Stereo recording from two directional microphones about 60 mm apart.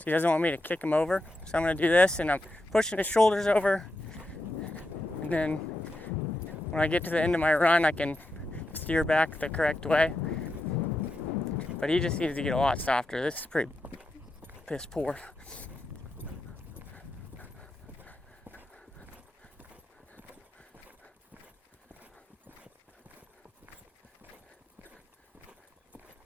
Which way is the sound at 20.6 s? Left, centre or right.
Left.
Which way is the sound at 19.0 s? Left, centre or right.
Right.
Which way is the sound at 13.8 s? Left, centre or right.
Right.